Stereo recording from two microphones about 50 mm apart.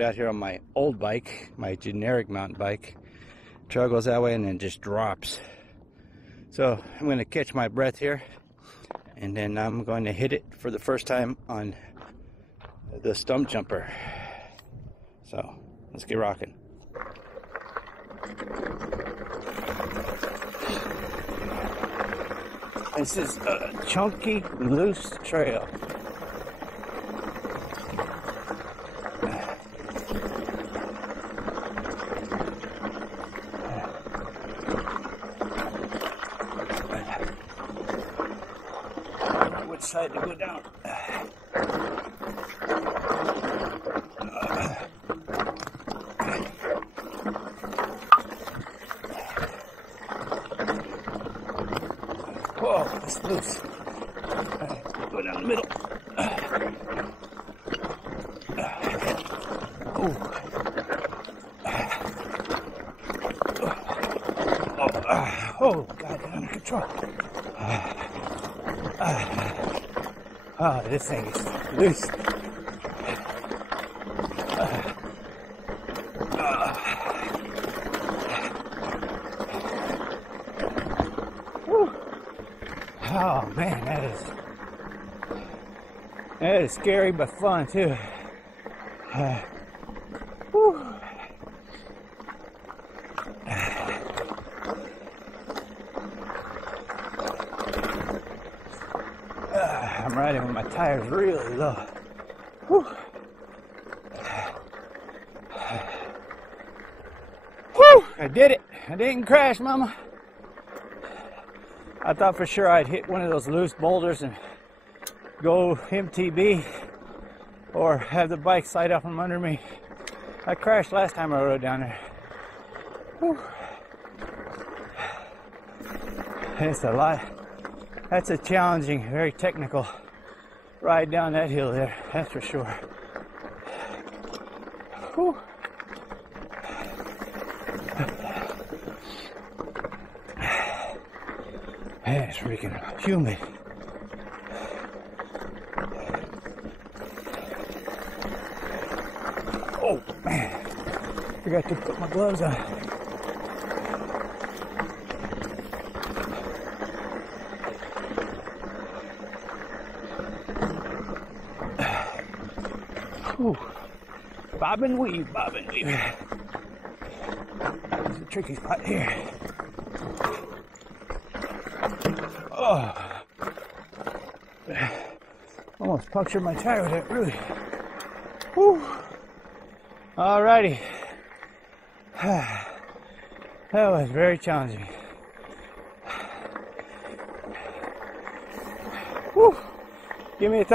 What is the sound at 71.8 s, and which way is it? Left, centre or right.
Speech, centre.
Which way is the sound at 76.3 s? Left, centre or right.
Centre.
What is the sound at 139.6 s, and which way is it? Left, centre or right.
Patter, centre.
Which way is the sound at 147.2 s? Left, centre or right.
Centre.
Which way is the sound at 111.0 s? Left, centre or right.
Centre.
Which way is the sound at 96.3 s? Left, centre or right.
Right.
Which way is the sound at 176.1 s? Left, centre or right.
Centre.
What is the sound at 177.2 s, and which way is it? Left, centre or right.
Speech, centre.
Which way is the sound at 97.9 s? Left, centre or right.
Right.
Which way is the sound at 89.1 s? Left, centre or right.
Centre.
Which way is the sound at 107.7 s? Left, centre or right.
Centre.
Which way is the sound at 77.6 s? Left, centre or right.
Centre.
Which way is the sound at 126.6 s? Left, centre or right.
Centre.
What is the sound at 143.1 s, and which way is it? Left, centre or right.
Speech, centre.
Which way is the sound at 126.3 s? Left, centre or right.
Centre.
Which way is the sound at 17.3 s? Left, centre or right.
Right.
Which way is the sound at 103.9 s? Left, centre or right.
Centre.